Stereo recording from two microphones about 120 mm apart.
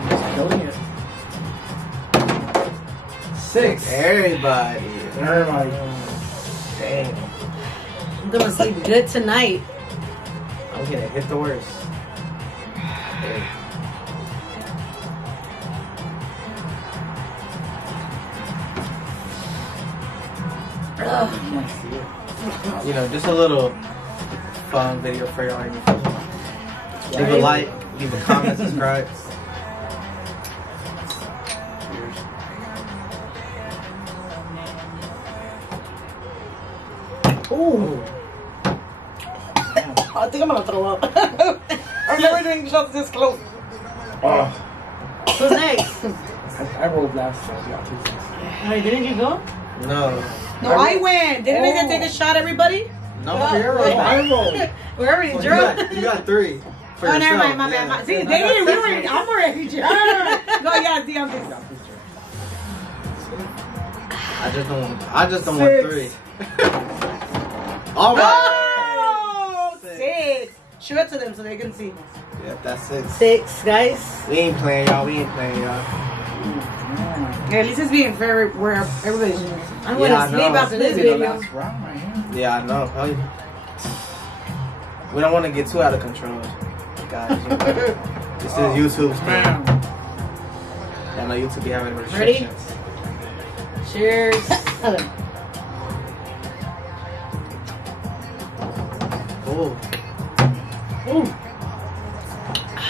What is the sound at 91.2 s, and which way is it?
Speech, 15° left (ahead or behind).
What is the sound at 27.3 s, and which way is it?
Speech, 15° left (ahead or behind).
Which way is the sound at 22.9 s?
10° left (ahead or behind).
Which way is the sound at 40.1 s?
15° right (ahead or behind).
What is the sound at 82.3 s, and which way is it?
Speech, 15° left (ahead or behind).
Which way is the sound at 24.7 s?
15° left (ahead or behind).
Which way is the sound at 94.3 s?
10° right (ahead or behind).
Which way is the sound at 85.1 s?
10° left (ahead or behind).